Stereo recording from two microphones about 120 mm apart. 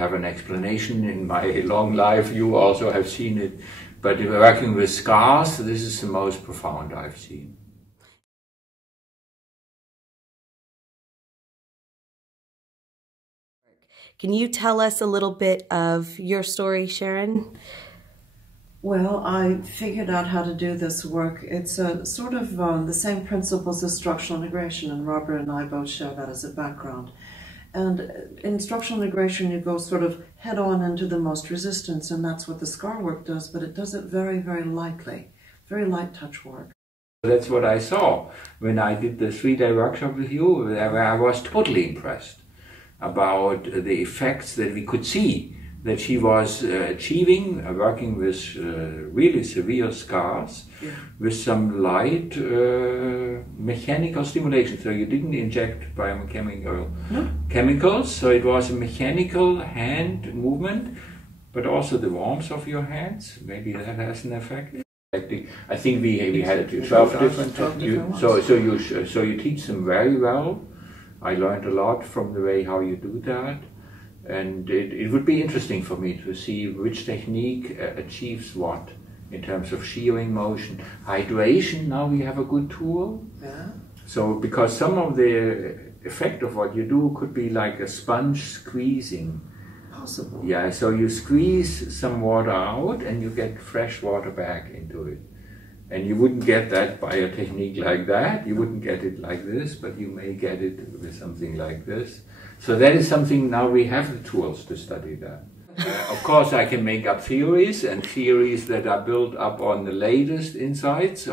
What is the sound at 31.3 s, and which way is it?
Speech, 25° right (ahead or behind).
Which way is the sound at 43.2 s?
10° left (ahead or behind).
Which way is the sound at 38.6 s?
10° left (ahead or behind).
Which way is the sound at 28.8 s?
15° right (ahead or behind).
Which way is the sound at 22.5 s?
20° right (ahead or behind).